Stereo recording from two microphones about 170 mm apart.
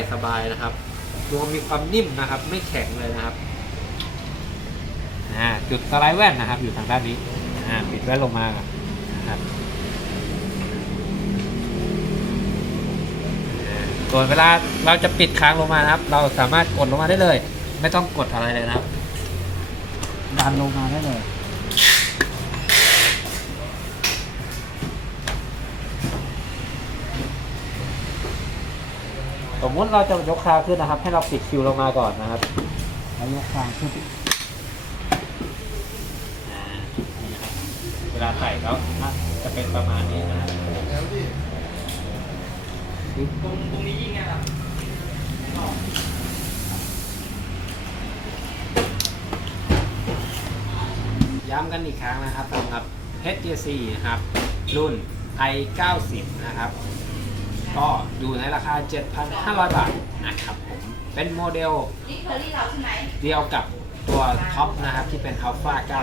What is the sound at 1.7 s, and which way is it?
Speech, 5° left (ahead or behind).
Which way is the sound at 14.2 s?
10° left (ahead or behind).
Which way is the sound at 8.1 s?
20° left (ahead or behind).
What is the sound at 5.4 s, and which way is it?
Speech, 10° left (ahead or behind).